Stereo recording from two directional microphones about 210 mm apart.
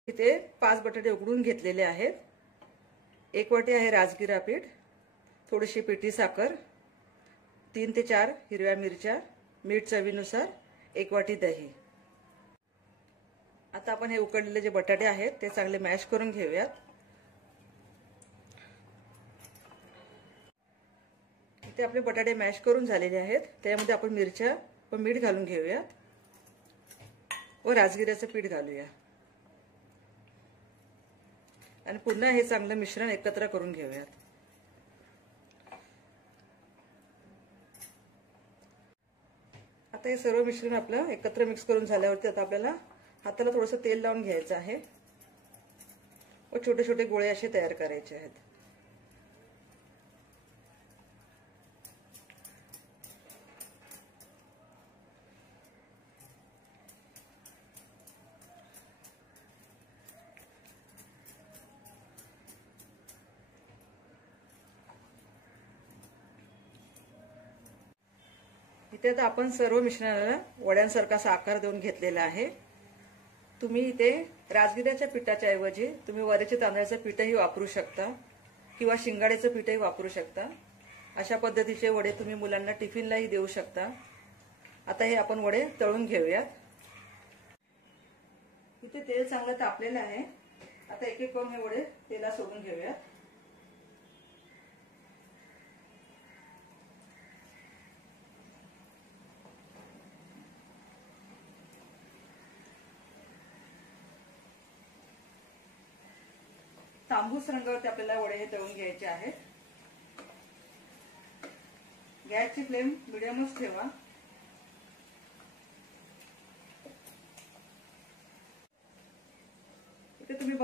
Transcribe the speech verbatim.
इथे पाच बटाटे उकडून घेतलेले आहेत. एक वाटी आहे राजगिरा पीठ, थोडीशी पिठी साखर, तीन ते चार हिरव्या मिरच्या, मीठ चवीनुसार, एक वाटी दही. आता आपण हे उकडलेले जे बटाटे आहेत ते चांगले मॅश करून घेऊयात. इथे आपले बटाटे मॅश करून झालेले आहेत. त्यामध्ये आपण मिरच्या व मीठ घालून घेऊयात व राजगिऱ्याचं पीठ घालूया आणि पुन्हा हे चांगलं मिश्रण एकत्र करून घेऊयात. आता हे सर्व मिश्रण आपलं एकत्र मिक्स करून झाल्यावरती आता आपल्याला हाताला थोडंसं तेल लावून घ्यायचं आहे व छोटे छोटे गोळे असे तयार करायचे आहेत. इथे आता आपण सर्व मिश्रणाला वड्यांसारखा असा आकार देऊन घेतलेला आहे. तुम्ही इथे राजगिऱ्याच्या पिठाच्या ऐवजी तुम्ही वऱ्याच्या तांदळाचं पीठही वापरू शकता किंवा शिंगाड्याचं पीठही वापरू शकता. अशा पद्धतीचे वडे तुम्ही मुलांना टिफिनलाही देऊ शकता. आता हे आपण वडे तळून घेऊयात. इथे तेल चांगलं तापलेलं आहे. आता एक एक करून हे वडे तेलात सोडून घेऊयात. तांबूस रंगावरती आपल्याला वडे हे तळून घ्यायचे आहेत. गॅसची फ्लेम मिडियमच ठेवा. इथे तुम्ही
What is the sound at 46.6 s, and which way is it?
Speech, 55° right (ahead or behind).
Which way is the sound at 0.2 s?
50° right (ahead or behind).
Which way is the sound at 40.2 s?
55° right (ahead or behind).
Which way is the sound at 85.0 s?
40° right (ahead or behind).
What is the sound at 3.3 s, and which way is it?
Speech, 50° right (ahead or behind).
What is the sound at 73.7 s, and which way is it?
A woman's voice, 40° right (ahead or behind).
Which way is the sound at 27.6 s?
50° right (ahead or behind).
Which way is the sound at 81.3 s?
50° right (ahead or behind).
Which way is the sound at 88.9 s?
35° left (ahead or behind).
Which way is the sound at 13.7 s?
45° right (ahead or behind).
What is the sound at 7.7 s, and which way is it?
Speech, 50° right (ahead or behind).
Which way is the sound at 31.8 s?
50° right (ahead or behind).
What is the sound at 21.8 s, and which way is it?
Speech, 50° right (ahead or behind).